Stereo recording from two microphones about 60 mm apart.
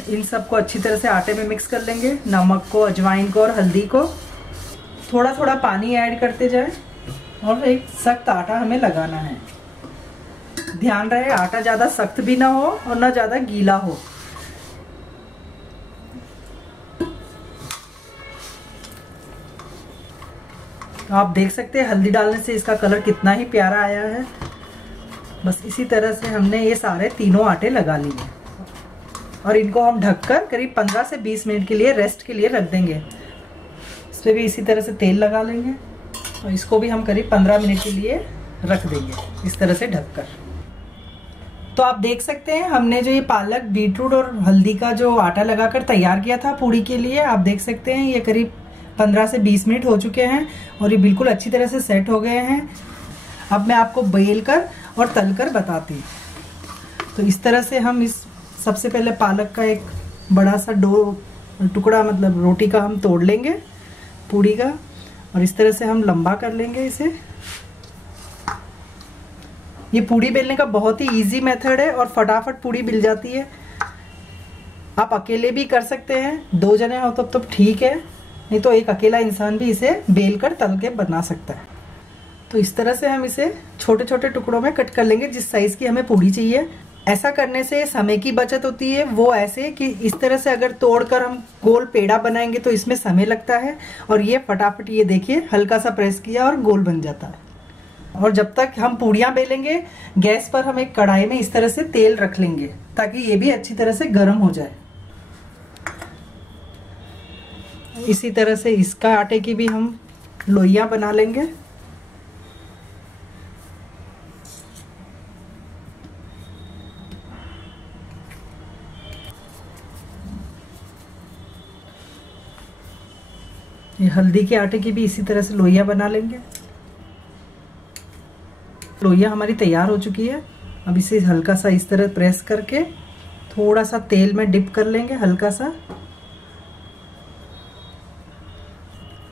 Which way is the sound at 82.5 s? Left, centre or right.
Left.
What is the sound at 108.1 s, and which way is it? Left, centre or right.
Speech, centre.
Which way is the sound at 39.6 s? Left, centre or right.
Centre.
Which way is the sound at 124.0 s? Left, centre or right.
Left.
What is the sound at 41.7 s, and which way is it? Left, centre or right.
A woman's voice, left.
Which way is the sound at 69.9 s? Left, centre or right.
Left.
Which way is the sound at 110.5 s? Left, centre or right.
Left.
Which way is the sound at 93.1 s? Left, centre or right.
Left.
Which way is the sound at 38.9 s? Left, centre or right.
Centre.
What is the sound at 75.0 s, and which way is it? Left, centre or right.
Speech, left.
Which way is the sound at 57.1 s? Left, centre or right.
Centre.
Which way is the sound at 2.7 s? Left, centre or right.
Centre.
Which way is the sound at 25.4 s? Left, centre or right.
Centre.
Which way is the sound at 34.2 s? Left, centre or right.
Centre.